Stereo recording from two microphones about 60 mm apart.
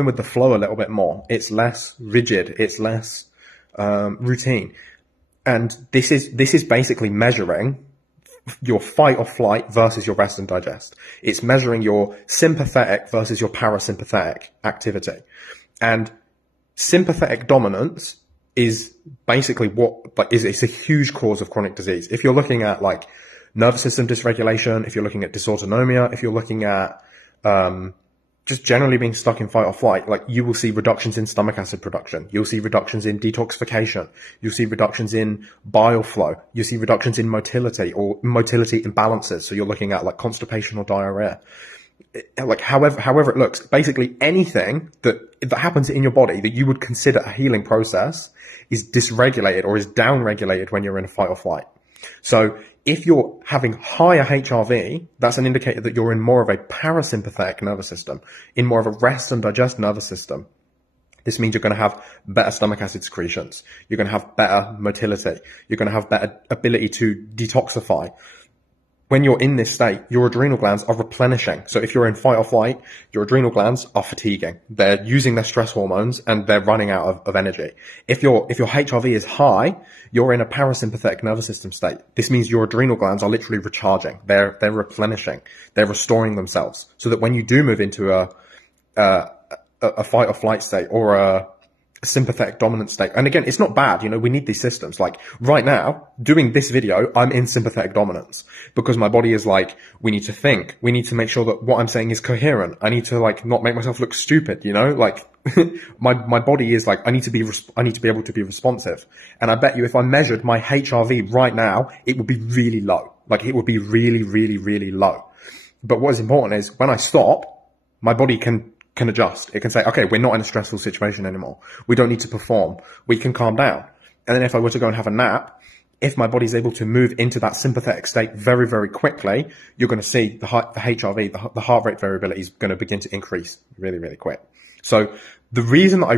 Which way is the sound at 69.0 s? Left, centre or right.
Left.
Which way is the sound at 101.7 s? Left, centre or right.
Left.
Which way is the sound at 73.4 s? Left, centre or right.
Centre.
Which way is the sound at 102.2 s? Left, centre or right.
Left.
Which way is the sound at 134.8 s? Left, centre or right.
Left.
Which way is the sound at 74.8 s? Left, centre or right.
Left.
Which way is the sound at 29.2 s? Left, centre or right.
Left.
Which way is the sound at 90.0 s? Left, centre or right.
Left.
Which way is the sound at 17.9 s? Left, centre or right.
Left.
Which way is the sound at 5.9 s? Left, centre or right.
Left.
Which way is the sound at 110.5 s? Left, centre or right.
Left.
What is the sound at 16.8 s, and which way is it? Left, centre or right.
Speech, left.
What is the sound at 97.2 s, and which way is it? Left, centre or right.
Speech, left.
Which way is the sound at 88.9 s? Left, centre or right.
Left.